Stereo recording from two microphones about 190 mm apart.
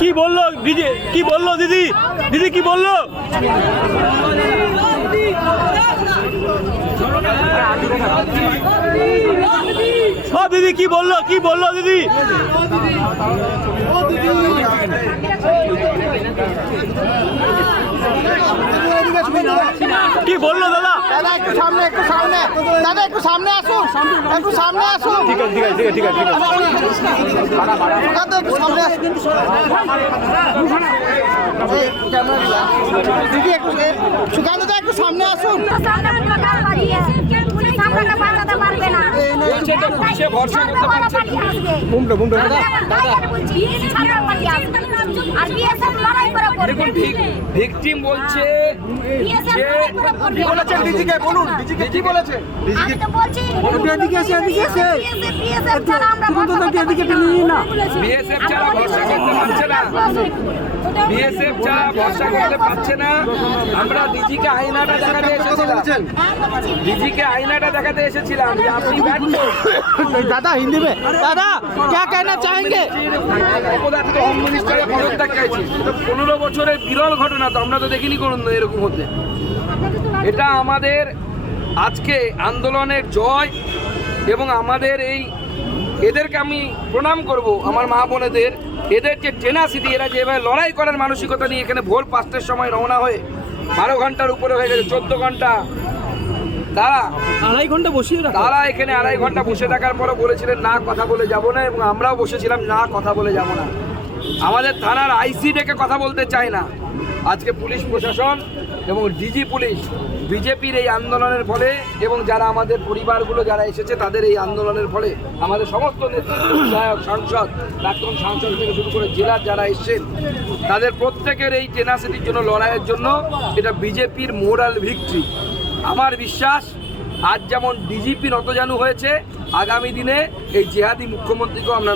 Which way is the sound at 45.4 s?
5° right (ahead or behind).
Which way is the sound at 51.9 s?
20° left (ahead or behind).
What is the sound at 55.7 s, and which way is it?
Speech, 5° left (ahead or behind).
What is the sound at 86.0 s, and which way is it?
Speech, centre (ahead or behind).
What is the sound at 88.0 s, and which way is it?
A man's voice, centre (ahead or behind).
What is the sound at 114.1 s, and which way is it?
A man's voice, 5° left (ahead or behind).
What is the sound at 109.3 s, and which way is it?
Speech, 10° left (ahead or behind).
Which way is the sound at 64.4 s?
20° left (ahead or behind).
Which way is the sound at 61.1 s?
55° left (ahead or behind).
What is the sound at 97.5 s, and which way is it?
Speech, 30° right (ahead or behind).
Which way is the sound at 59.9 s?
5° left (ahead or behind).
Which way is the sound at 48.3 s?
25° left (ahead or behind).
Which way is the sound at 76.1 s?
10° left (ahead or behind).